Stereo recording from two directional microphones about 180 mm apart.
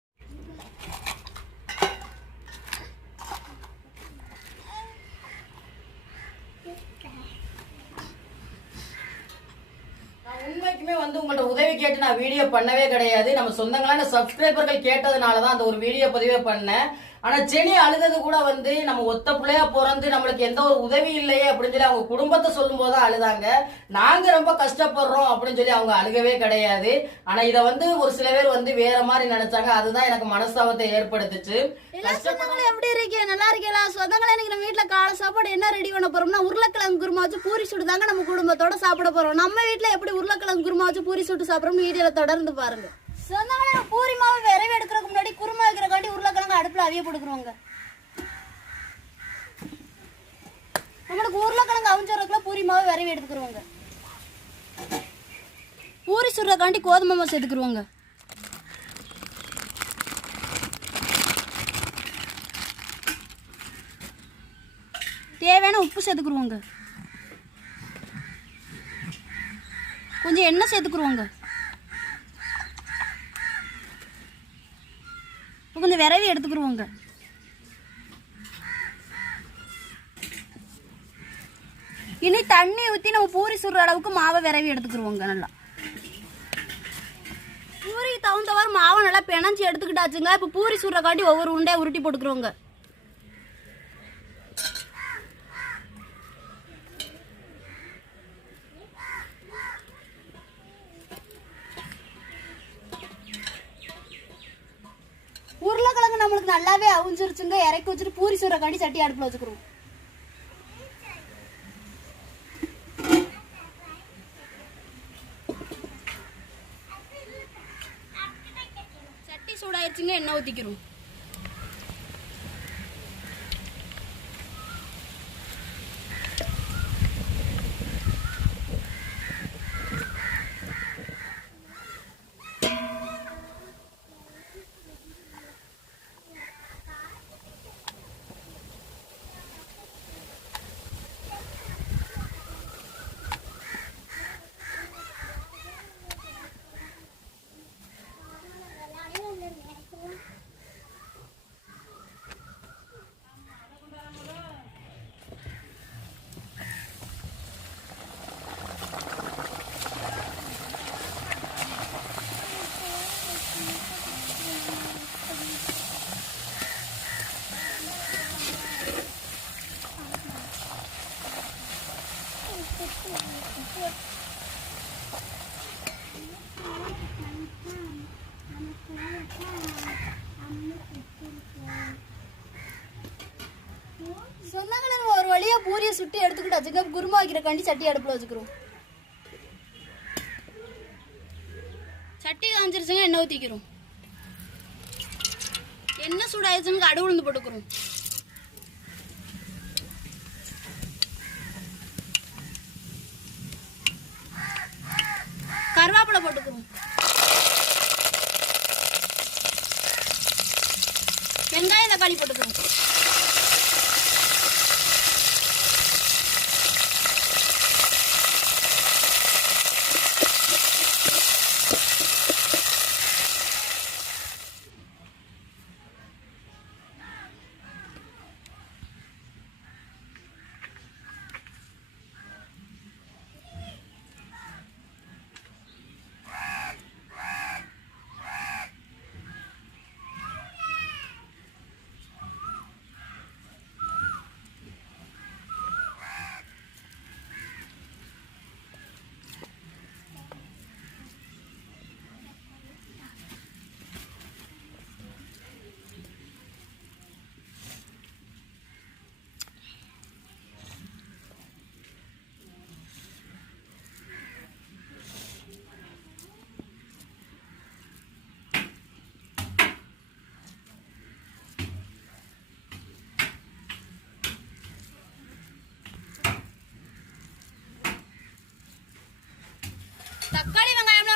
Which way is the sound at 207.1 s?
25° left (ahead or behind).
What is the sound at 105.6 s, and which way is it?
Cat, 15° left (ahead or behind).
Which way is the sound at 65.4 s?
15° left (ahead or behind).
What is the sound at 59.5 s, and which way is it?
Crumpling, 5° left (ahead or behind).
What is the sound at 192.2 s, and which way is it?
A woman's voice, 55° left (ahead or behind).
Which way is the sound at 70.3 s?
20° left (ahead or behind).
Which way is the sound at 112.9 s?
Centre (ahead or behind).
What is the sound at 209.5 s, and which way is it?
Frying, 15° left (ahead or behind).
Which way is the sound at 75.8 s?
10° left (ahead or behind).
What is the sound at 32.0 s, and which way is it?
Speech, centre (ahead or behind).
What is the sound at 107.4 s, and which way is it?
A woman's voice, 15° left (ahead or behind).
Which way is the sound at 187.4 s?
15° left (ahead or behind).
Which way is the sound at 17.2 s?
15° left (ahead or behind).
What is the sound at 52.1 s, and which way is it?
A child's voice, 5° left (ahead or behind).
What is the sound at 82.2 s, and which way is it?
A woman's voice, 10° left (ahead or behind).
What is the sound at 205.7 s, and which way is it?
Speech, 65° left (ahead or behind).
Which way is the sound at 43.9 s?
5° left (ahead or behind).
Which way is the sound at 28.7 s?
20° left (ahead or behind).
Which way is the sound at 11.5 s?
15° left (ahead or behind).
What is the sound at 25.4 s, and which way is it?
A woman's voice, 20° left (ahead or behind).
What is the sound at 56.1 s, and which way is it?
Speech, 25° left (ahead or behind).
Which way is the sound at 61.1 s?
20° left (ahead or behind).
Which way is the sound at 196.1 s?
55° left (ahead or behind).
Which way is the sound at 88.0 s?
10° right (ahead or behind).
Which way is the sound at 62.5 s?
5° left (ahead or behind).